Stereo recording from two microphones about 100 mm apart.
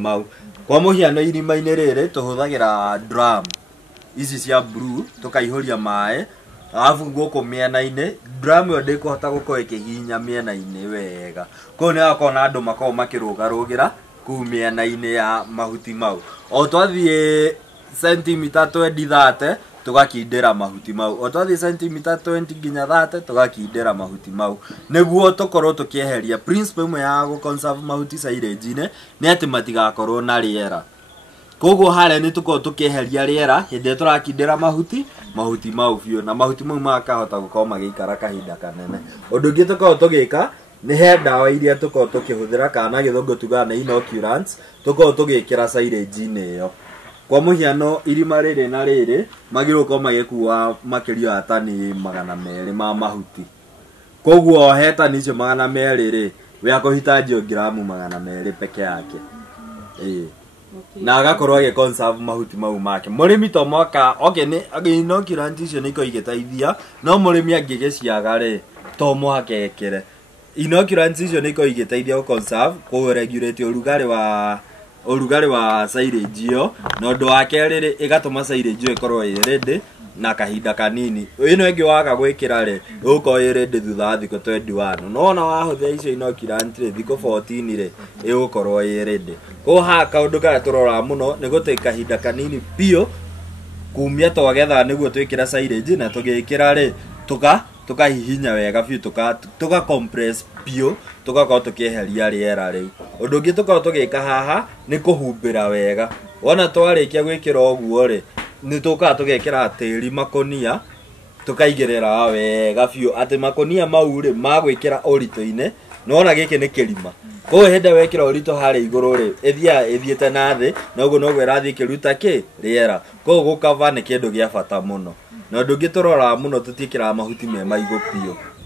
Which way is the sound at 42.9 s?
45° right (ahead or behind).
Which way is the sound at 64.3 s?
5° right (ahead or behind).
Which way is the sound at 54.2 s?
40° right (ahead or behind).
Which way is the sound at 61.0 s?
40° right (ahead or behind).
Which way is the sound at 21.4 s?
Centre (ahead or behind).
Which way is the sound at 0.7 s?
Centre (ahead or behind).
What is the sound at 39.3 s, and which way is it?
Speech, 40° right (ahead or behind).